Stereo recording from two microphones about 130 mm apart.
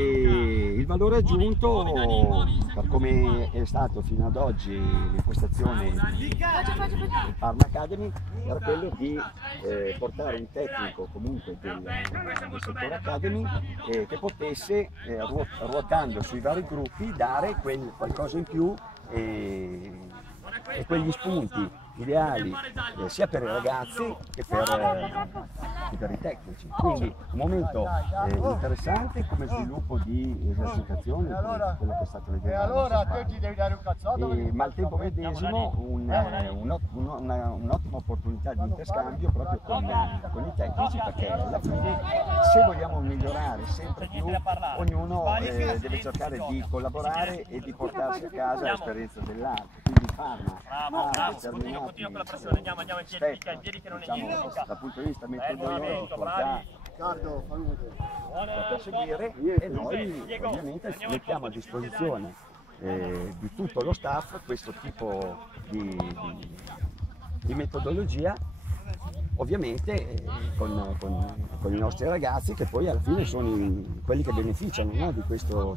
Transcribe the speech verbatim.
E il valore aggiunto, per come è stato fino ad oggi l'impostazione del Parma Academy, era quello di eh, portare un tecnico comunque del, del settore Academy eh, che potesse, eh, ruotando sui vari gruppi, dare quel qualcosa in più e, e quegli spunti ideali eh, sia per i ragazzi che per, eh, che per i tecnici. Quindi un momento eh, interessante come sviluppo di esercitazione, quello che state vedendo, e, ma al tempo medesimo un'ottima un, un, un opportunità di interscambio proprio con, con i tecnici, perché alla fine, se vogliamo migliorare sempre più, ognuno eh, deve cercare di collaborare e di portarsi a casa l'esperienza dell'altro. Quindi Parma ha determinato continua con la pressione, andiamo, andiamo in piedi, in piedi che non è diciamo, dal punto di vista metodologico da, da perseguire, e noi ovviamente mettiamo a disposizione eh, di tutto lo staff questo tipo di, di, di metodologia, ovviamente eh, con, con, con i nostri ragazzi, che poi alla fine sono i, quelli che beneficiano, no, di questo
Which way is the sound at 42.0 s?
60° right (ahead or behind).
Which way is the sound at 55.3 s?
15° right (ahead or behind).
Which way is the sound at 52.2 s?
20° right (ahead or behind).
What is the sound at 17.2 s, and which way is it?
A man's voice, 20° right (ahead or behind).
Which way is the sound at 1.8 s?
45° right (ahead or behind).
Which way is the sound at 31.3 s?
15° left (ahead or behind).